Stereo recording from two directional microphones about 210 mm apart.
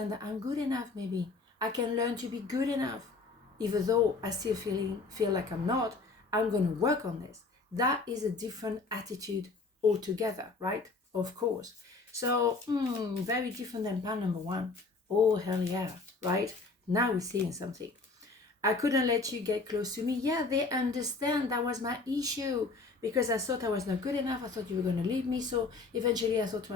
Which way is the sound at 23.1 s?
15° right (ahead or behind).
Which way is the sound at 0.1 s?
20° right (ahead or behind).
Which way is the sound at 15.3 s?
15° right (ahead or behind).